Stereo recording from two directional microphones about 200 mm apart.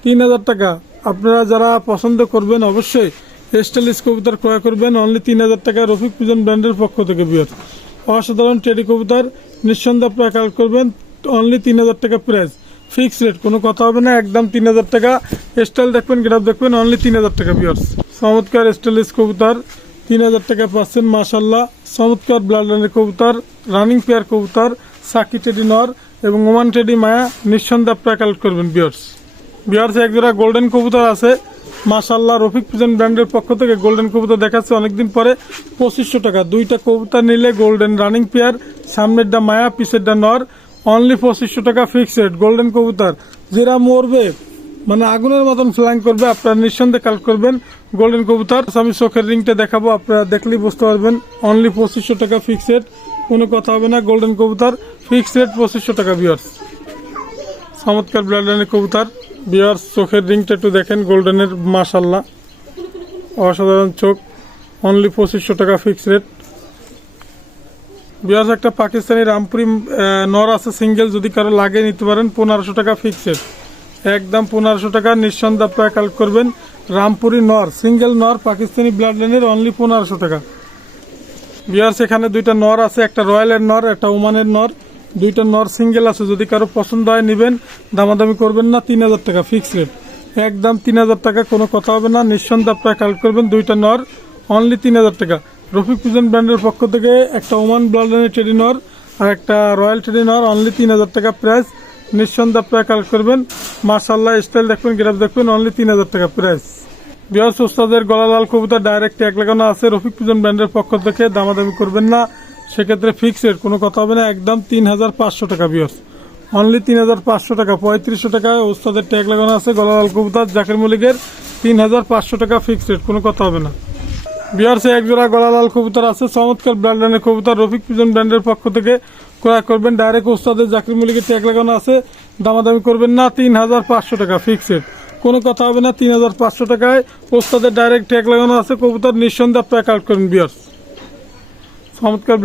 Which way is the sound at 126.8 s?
15° right (ahead or behind).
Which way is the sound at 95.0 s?
Centre (ahead or behind).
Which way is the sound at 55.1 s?
Centre (ahead or behind).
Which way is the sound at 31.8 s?
25° left (ahead or behind).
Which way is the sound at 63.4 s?
5° right (ahead or behind).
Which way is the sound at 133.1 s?
Centre (ahead or behind).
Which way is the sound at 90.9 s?
Centre (ahead or behind).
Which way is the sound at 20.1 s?
30° left (ahead or behind).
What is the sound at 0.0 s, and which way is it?
A man's voice, 25° right (ahead or behind).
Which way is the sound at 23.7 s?
Centre (ahead or behind).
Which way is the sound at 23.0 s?
5° left (ahead or behind).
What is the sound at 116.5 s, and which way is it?
Speech, 15° right (ahead or behind).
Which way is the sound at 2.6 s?
45° left (ahead or behind).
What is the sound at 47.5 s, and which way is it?
A man's voice, 10° left (ahead or behind).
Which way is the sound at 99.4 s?
5° left (ahead or behind).